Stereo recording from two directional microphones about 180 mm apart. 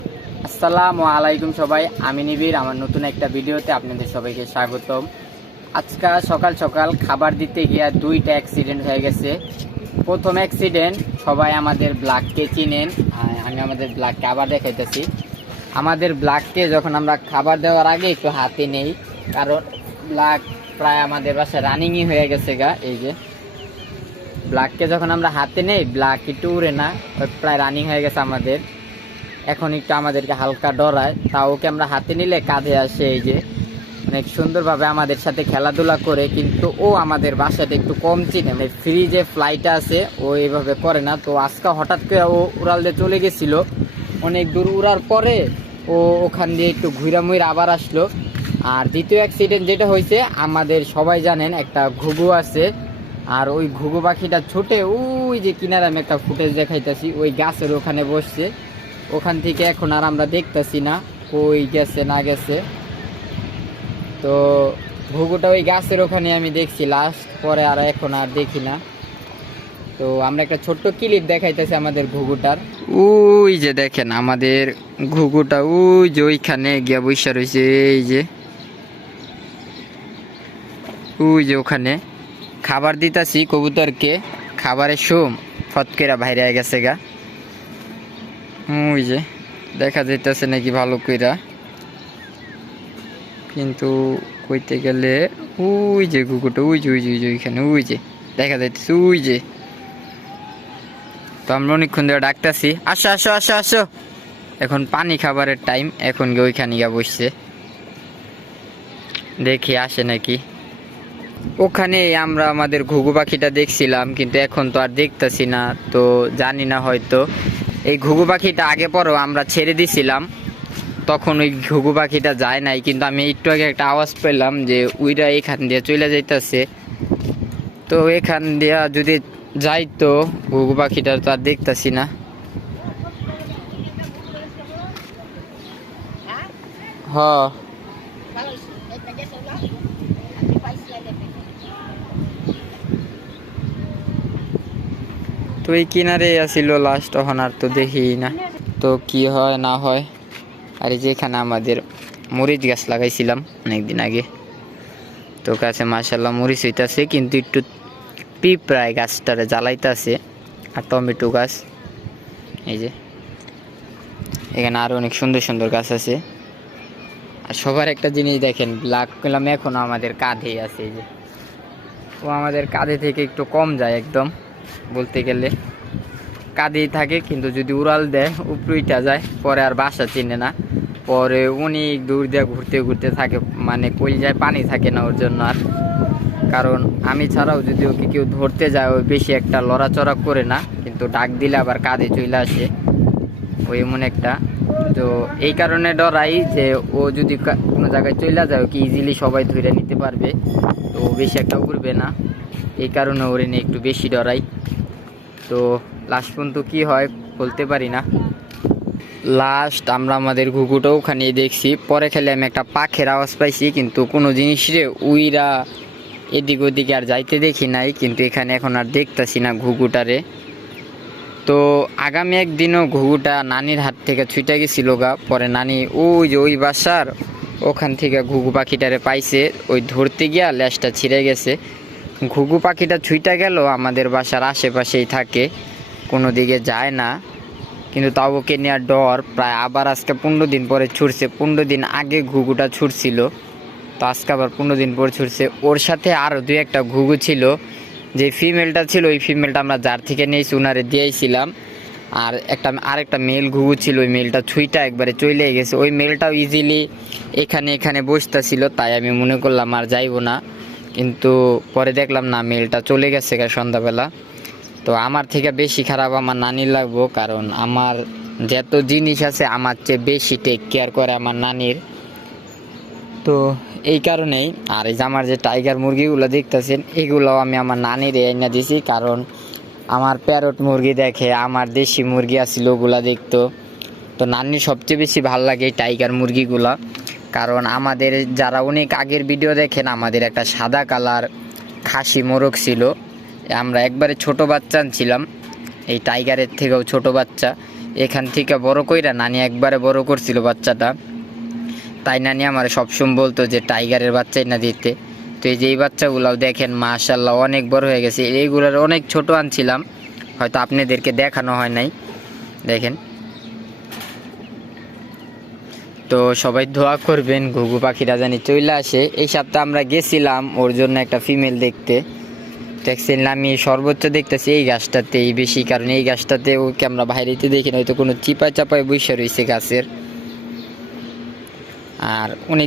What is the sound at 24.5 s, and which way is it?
Speech, 15° right (ahead or behind).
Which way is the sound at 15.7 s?
10° right (ahead or behind).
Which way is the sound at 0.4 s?
15° right (ahead or behind).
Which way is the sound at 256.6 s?
25° right (ahead or behind).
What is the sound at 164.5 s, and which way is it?
Speech, 5° right (ahead or behind).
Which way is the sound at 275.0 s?
10° right (ahead or behind).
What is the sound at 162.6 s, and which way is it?
Speech, 5° right (ahead or behind).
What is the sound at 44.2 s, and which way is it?
Speech, 35° right (ahead or behind).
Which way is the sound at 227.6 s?
20° left (ahead or behind).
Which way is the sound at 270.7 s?
35° right (ahead or behind).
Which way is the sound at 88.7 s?
10° right (ahead or behind).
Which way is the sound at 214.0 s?
20° right (ahead or behind).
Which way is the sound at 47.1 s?
30° right (ahead or behind).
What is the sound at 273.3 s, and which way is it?
Speech, 55° right (ahead or behind).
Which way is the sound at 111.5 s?
10° right (ahead or behind).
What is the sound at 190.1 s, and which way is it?
Speech, 5° right (ahead or behind).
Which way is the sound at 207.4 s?
Centre (ahead or behind).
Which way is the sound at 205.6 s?
5° right (ahead or behind).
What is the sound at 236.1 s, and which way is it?
Speech, 15° right (ahead or behind).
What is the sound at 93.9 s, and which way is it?
Speech, 10° left (ahead or behind).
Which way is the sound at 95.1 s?
5° right (ahead or behind).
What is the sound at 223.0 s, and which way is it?
Speech, 20° right (ahead or behind).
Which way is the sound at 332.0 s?
25° right (ahead or behind).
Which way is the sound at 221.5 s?
5° right (ahead or behind).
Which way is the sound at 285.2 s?
Centre (ahead or behind).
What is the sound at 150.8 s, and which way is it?
Speech, 20° right (ahead or behind).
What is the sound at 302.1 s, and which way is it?
A man's voice, 10° right (ahead or behind).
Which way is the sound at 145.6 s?
15° right (ahead or behind).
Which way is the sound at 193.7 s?
5° right (ahead or behind).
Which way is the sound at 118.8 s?
15° right (ahead or behind).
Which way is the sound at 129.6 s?
5° left (ahead or behind).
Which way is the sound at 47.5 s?
30° right (ahead or behind).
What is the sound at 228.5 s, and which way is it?
Speech, 5° right (ahead or behind).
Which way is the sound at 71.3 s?
35° right (ahead or behind).